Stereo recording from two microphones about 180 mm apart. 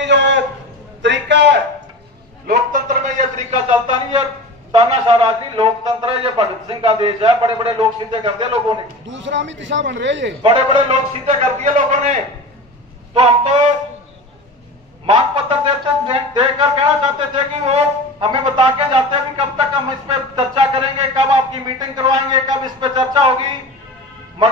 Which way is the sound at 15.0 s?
30° right (ahead or behind).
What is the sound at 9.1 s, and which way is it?
Speech, 90° right.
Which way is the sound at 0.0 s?
80° right.